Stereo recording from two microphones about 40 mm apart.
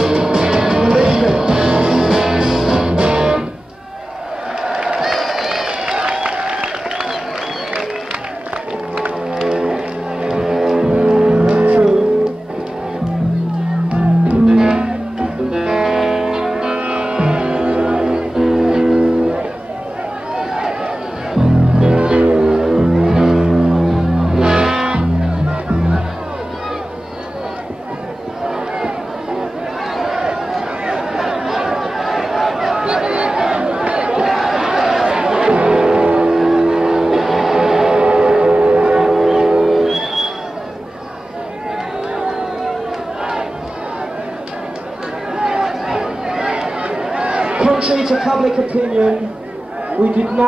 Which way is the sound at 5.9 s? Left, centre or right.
Right.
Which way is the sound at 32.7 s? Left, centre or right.
Right.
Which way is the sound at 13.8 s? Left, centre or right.
Right.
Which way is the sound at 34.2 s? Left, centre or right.
Centre.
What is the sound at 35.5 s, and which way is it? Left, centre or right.
Music, right.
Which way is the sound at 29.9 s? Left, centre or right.
Centre.